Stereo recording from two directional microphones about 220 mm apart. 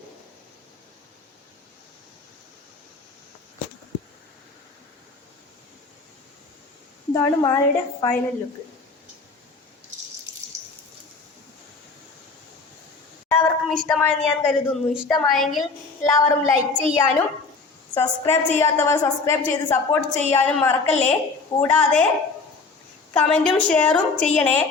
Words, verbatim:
ഇതാണ് മാലയുടെ final look. എല്ലാവർക്കും ഇഷ്ടമായെന്ന് ഞാൻ കരുതുന്നു. ഇഷ്ടമായെങ്കിൽ എല്ലാവരും ലൈക്ക് ചെയ്യാനും സബ്സ്ക്രൈബ് ചെയ്യാത്തവർ സബ്സ്ക്രൈബ് ചെയ്ത് സപ്പോർട്ട് ചെയ്യാനും മറക്കല്ലേ. കൂടാതെ കമൻറ്റും ഷെയറും ചെയ്യണേ.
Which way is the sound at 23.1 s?
5° left (ahead or behind).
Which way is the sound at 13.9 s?
5° left (ahead or behind).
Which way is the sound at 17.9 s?
10° left (ahead or behind).